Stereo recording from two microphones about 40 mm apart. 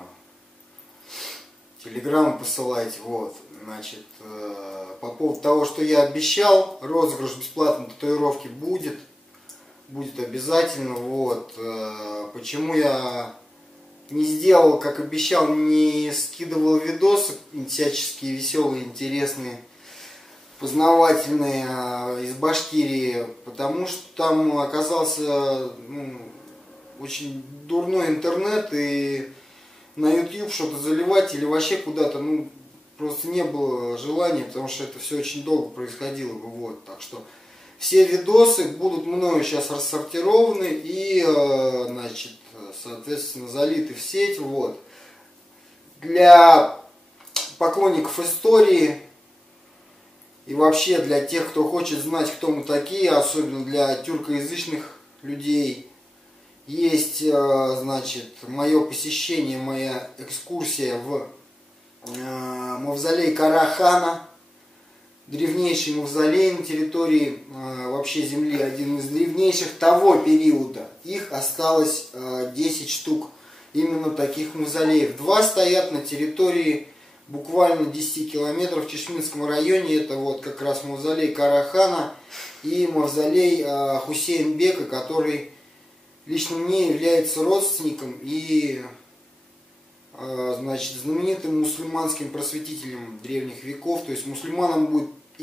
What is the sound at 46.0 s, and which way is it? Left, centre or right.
Speech, centre.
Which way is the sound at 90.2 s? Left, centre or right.
Centre.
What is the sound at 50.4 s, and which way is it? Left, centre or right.
Speech, centre.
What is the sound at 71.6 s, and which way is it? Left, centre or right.
Speech, centre.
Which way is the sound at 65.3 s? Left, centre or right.
Centre.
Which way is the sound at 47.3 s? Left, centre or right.
Centre.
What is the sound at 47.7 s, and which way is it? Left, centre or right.
Speech, centre.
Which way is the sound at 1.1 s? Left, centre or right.
Centre.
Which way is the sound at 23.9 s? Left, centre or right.
Centre.